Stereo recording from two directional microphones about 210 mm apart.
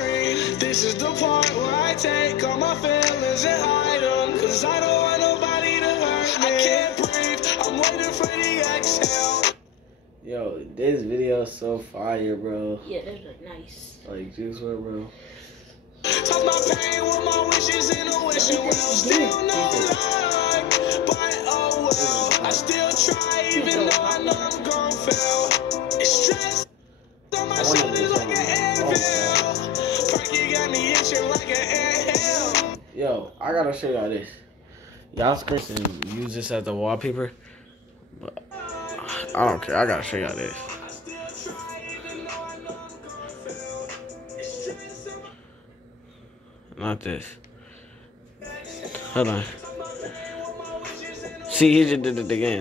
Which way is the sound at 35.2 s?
20° right (ahead or behind).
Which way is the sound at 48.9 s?
10° left (ahead or behind).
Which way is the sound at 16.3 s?
50° left (ahead or behind).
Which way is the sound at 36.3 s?
5° right (ahead or behind).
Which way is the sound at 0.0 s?
55° left (ahead or behind).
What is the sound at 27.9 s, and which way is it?
Music, 50° left (ahead or behind).